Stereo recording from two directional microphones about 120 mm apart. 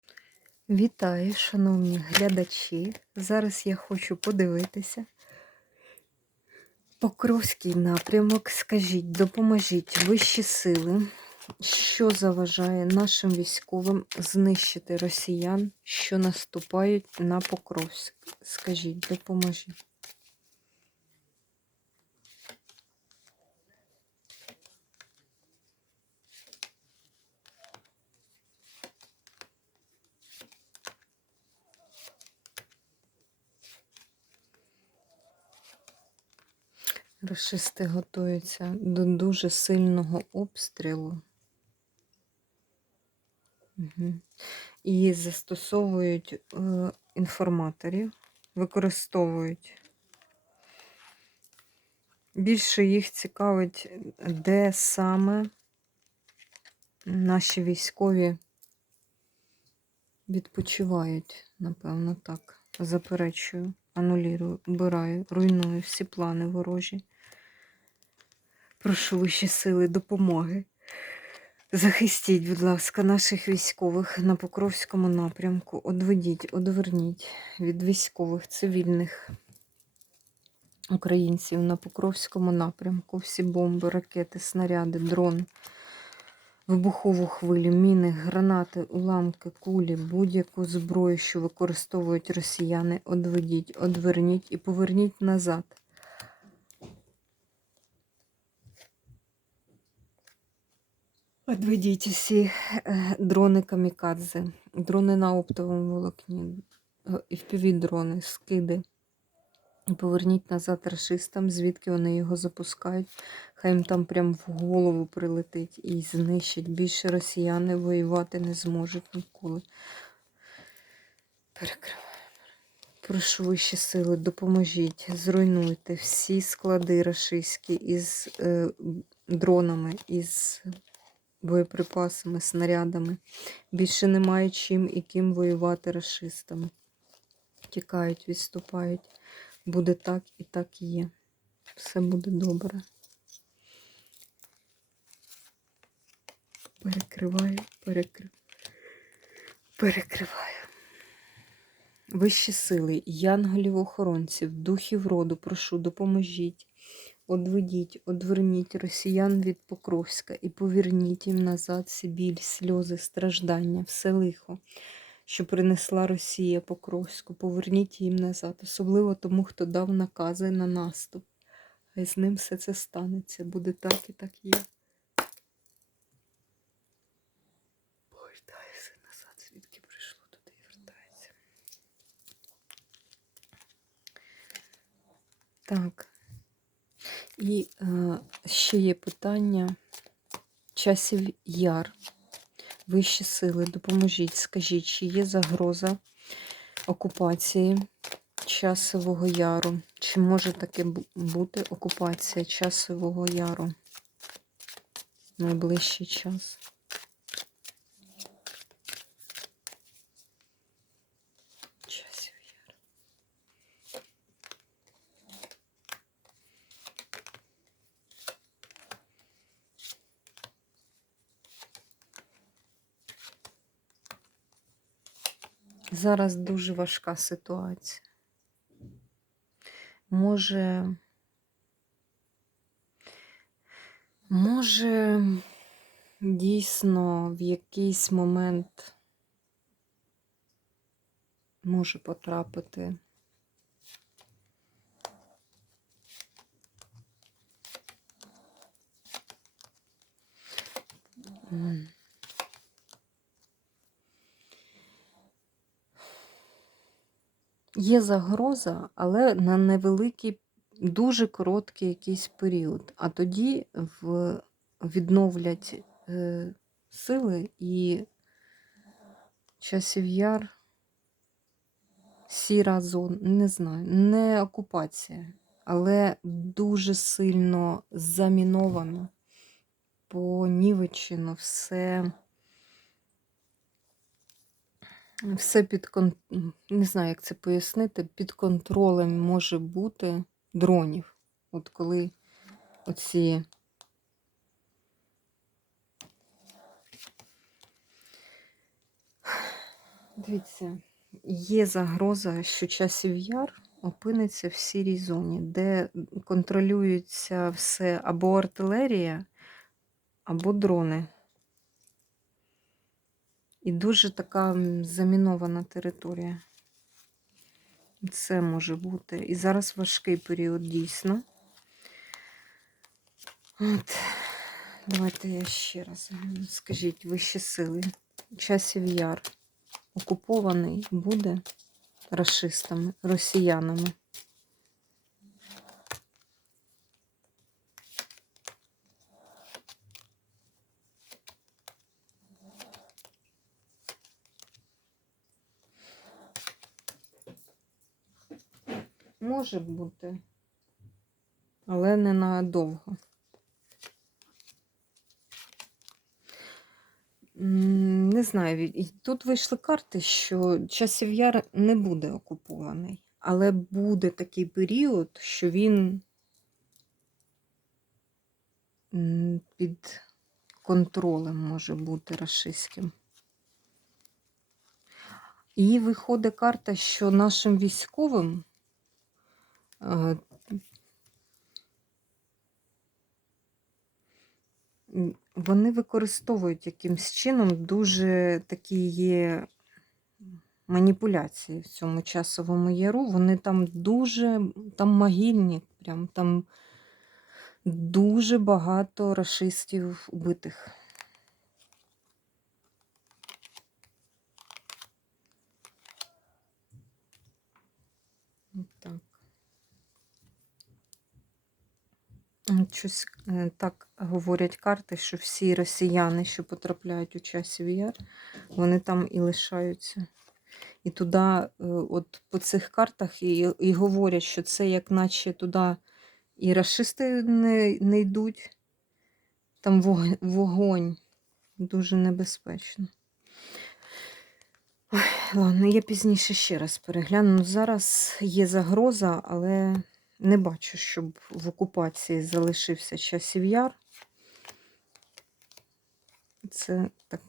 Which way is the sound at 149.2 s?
15° right (ahead or behind).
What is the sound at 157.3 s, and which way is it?
Speech, 70° right (ahead or behind).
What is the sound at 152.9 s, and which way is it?
Speech, 50° right (ahead or behind).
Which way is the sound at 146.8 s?
25° right (ahead or behind).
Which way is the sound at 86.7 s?
35° right (ahead or behind).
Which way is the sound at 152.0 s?
20° right (ahead or behind).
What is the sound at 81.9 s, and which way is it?
Speech, 40° right (ahead or behind).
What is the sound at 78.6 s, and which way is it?
Speech, 45° right (ahead or behind).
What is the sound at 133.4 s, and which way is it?
Speech, 40° right (ahead or behind).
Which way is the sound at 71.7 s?
15° right (ahead or behind).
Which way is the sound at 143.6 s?
45° right (ahead or behind).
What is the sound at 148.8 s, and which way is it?
Biting, 25° right (ahead or behind).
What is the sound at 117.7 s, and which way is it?
Speech, 40° right (ahead or behind).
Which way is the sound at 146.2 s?
5° right (ahead or behind).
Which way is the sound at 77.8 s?
65° right (ahead or behind).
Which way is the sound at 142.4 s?
35° right (ahead or behind).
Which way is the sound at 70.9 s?
15° right (ahead or behind).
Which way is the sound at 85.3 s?
30° right (ahead or behind).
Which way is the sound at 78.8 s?
30° right (ahead or behind).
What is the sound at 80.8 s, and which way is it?
Speech, 45° right (ahead or behind).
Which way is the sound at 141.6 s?
35° right (ahead or behind).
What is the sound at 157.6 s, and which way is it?
Speech, 55° right (ahead or behind).